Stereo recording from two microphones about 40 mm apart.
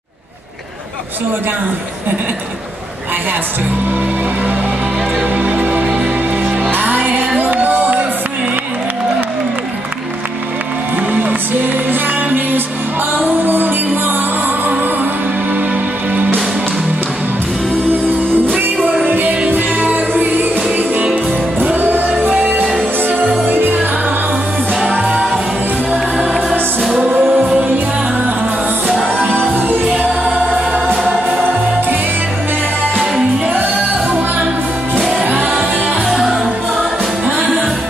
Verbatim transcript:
Slow it down. I have to. I have a boyfriend who says I'm his only one. We were getting married, but we're so young, so young, so young. Can't marry no one.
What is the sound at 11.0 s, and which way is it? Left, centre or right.
Music, right.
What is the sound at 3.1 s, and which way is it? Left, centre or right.
Music, right.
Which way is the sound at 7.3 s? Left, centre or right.
Right.